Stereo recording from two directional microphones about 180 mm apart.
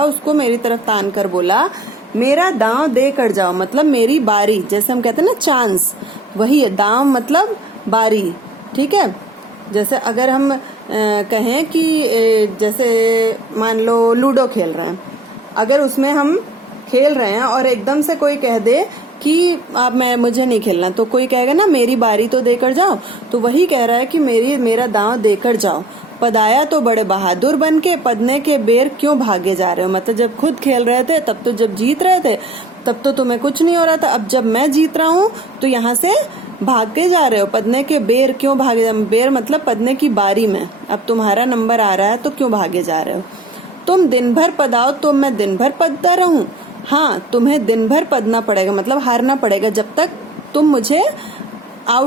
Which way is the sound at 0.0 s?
30° right (ahead or behind).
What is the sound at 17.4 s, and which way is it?
Speech, 15° right (ahead or behind).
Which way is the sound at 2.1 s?
15° right (ahead or behind).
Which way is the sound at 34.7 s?
35° right (ahead or behind).